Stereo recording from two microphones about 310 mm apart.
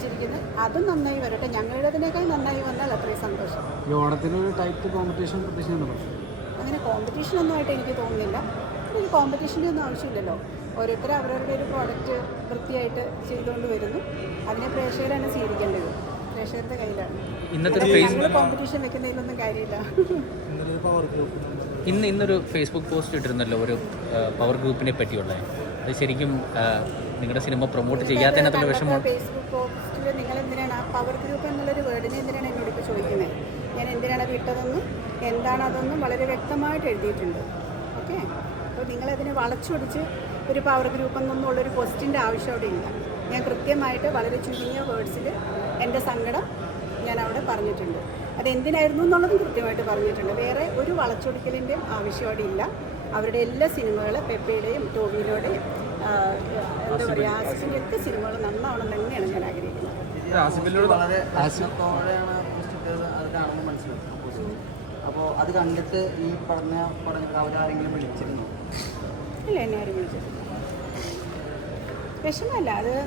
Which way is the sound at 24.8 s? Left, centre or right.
Centre.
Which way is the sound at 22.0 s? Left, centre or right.
Centre.